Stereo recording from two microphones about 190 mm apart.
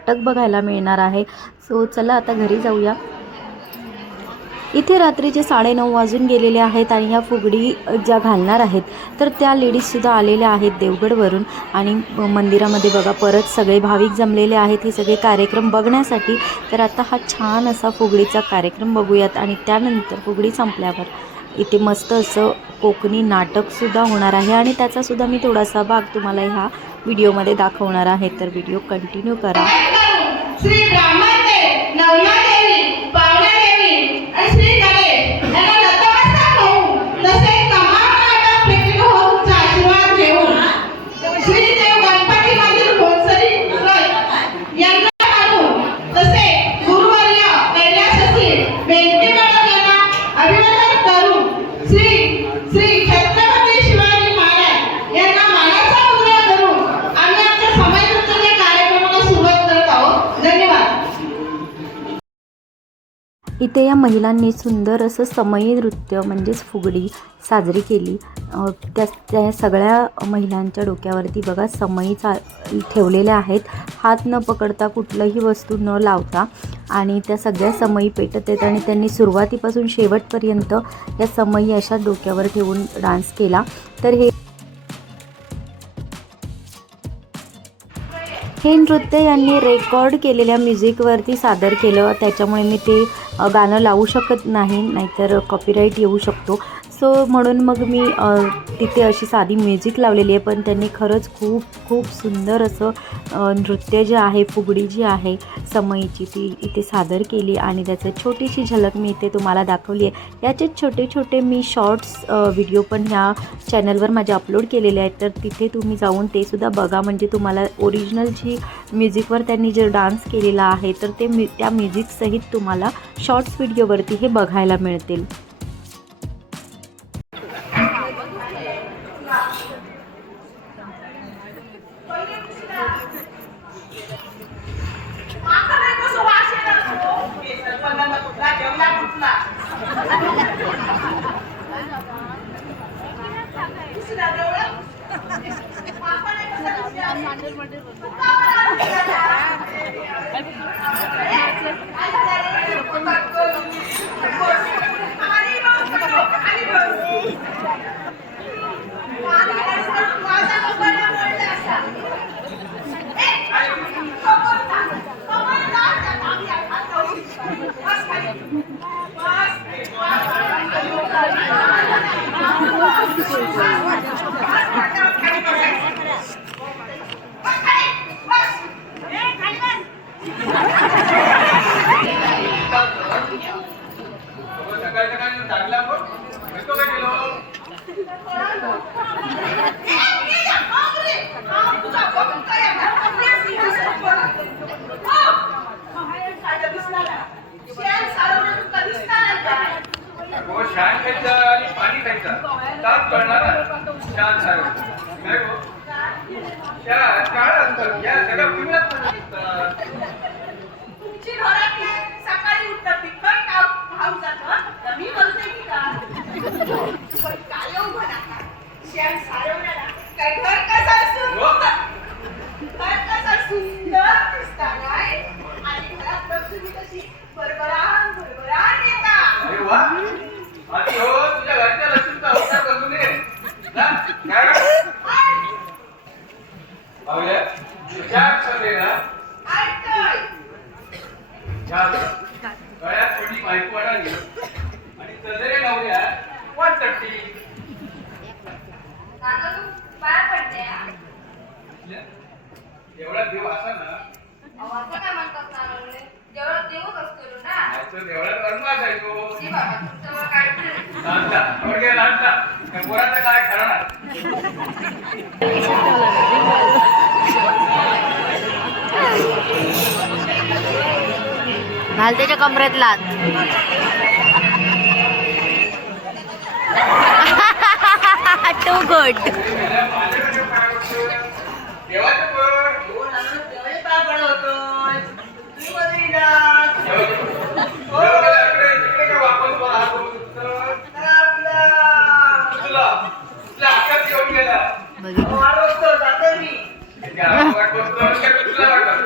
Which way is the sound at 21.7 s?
15° right (ahead or behind).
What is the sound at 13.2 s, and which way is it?
A woman's voice, 15° right (ahead or behind).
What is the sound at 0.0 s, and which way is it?
Speech, 20° right (ahead or behind).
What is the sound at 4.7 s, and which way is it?
A woman's voice, 20° right (ahead or behind).